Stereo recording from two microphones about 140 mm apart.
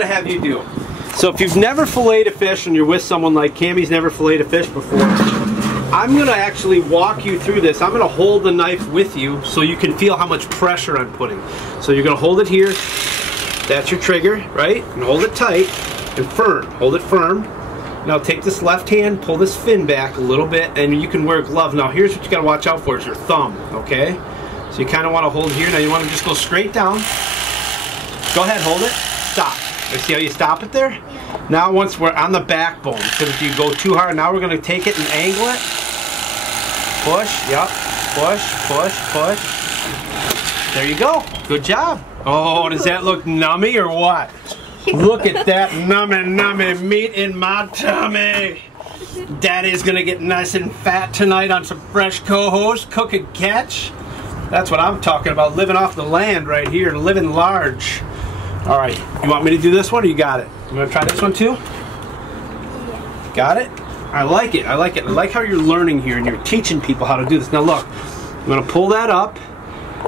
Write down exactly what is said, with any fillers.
to have you do. So if you've never filleted a fish and you're with someone like Cammie's never filleted a fish before, I'm going to actually walk you through this. I'm going to hold the knife with you so you can feel how much pressure I'm putting. So you're going to hold it here. That's your trigger, right? And hold it tight and firm. Hold it firm. Now take this left hand, pull this fin back a little bit, and you can wear a glove. Now here's what you got to watch out for is your thumb, okay? So you kind of want to hold here. Now you want to just go straight down. Go ahead, hold it. Stop. See how you stop it there? Yeah. Now once we're on the backbone, because if you go too hard, now we're going to take it and angle it. Push, yep. Push, push, push. There you go. Good job. Oh, does that look nummy or what? Look at that nummy, nummy meat in my tummy. Daddy's going to get nice and fat tonight on some fresh cohos. Cook and catch. That's what I'm talking about. Living off the land right here. Living large. All right, you want me to do this one or you got it? You want to try this one too? Yeah. Got it? I like it, I like it. I like how you're learning here and you're teaching people how to do this. Now look, I'm going to pull that up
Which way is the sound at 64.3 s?
15° left (ahead or behind).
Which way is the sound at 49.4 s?
5° right (ahead or behind).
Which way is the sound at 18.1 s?
5° right (ahead or behind).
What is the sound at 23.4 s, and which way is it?
Speech, 5° right (ahead or behind).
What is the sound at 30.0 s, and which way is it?
Speech, 10° left (ahead or behind).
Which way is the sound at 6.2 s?
5° left (ahead or behind).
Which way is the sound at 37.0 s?
Centre (ahead or behind).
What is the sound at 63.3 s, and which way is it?
Speech, centre (ahead or behind).